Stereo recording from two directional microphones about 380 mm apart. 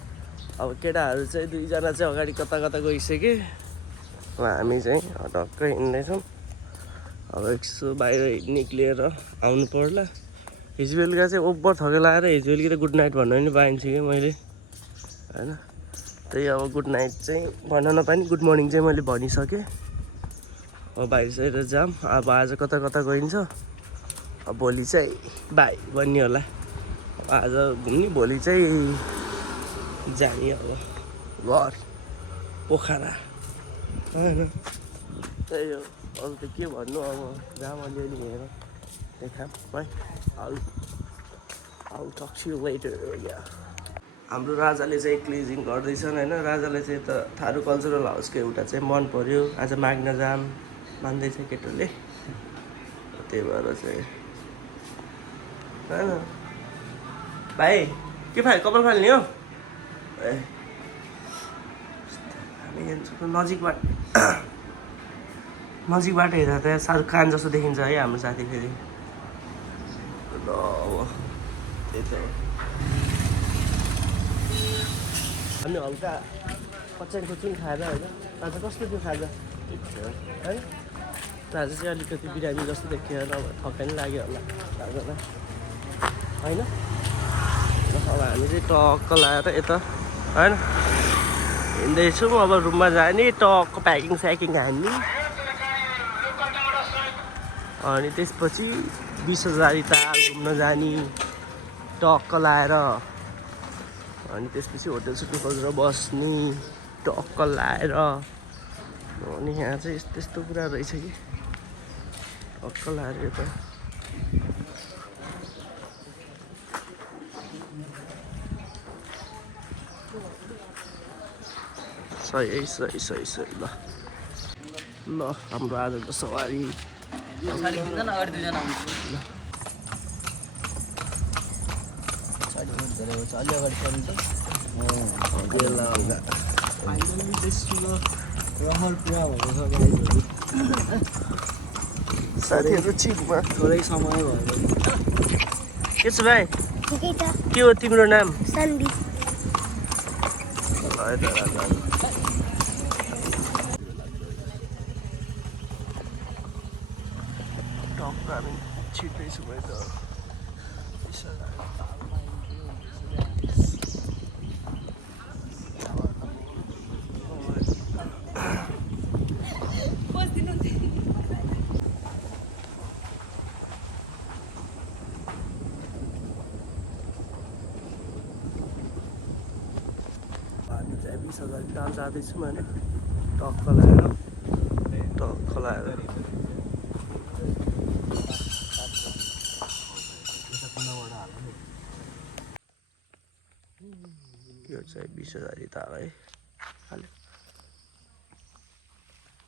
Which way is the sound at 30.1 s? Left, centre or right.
Centre.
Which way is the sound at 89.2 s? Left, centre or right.
Centre.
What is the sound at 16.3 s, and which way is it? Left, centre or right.
Speech, centre.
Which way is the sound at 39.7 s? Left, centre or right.
Centre.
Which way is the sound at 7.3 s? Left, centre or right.
Centre.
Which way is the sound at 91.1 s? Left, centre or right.
Centre.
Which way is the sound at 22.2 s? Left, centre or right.
Centre.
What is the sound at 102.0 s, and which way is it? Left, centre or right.
Speech, centre.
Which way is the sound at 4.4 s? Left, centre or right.
Centre.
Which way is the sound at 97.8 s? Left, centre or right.
Centre.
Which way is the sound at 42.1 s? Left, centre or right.
Centre.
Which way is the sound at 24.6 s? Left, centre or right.
Centre.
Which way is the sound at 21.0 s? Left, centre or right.
Centre.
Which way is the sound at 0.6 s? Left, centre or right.
Centre.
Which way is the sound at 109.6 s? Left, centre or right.
Centre.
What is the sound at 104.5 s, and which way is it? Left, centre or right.
Speech, centre.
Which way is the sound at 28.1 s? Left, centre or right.
Centre.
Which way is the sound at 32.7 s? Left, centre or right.
Centre.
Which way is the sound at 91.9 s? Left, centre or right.
Centre.